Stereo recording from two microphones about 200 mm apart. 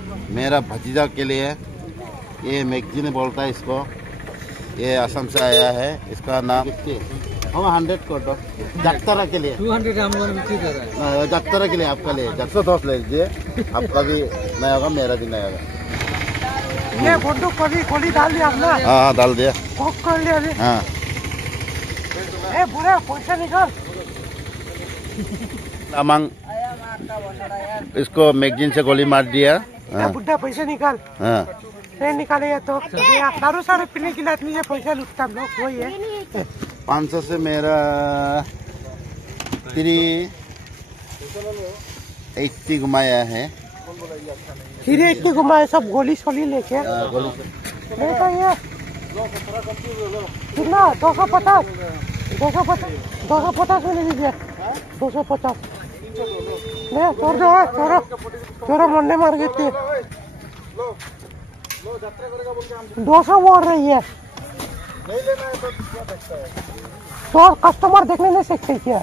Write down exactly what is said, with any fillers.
मेरा भतीजा के लिए ये मैगजीन बोलता है इसको, ये असम से आया है, इसका नाम हम हंड्रेड कर दो जक्तरा के लिए, टू हंड्रेड हम जक्तरा के लिए आपका लिए जक्सो दोस्त ले लीजिए, आपका भी नहीं होगा मेरा भी नहीं होगा। ये फोटो कोली कोली डाल दिया आपने? हाँ डाल दिया, कॉक कर लिया अभी। हाँ ए बुरा पैसा निकाल। अमंग इसको मैगजीन से गोली मार दिया। हाँ। बुढ़ा पैसा निकाल। हाँ नहीं निकालेगा तो दारू सारू पीने के लिए आदमी ये पैसा लूटता हम लोग, वही है। पाँच सौ से मेरा थ्री एट्टी घुमाया है, थ्री एट्टी घुमाया सब गोली सोली लेके। गोली नहीं तो ये कितना दो सौ पचास दो सौ पचास दो सौ पचास में ले लीजिए, दो सौ पचास नहीं चोर जो है चोरो चोरो मंडे मार गई थी, दो सौ बोल रही है तो कस्टमर देखने नहीं सकते क्या?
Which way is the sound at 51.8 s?
55° right (ahead or behind).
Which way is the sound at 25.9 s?
5° left (ahead or behind).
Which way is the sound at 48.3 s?
20° right (ahead or behind).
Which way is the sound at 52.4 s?
15° right (ahead or behind).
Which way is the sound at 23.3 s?
5° left (ahead or behind).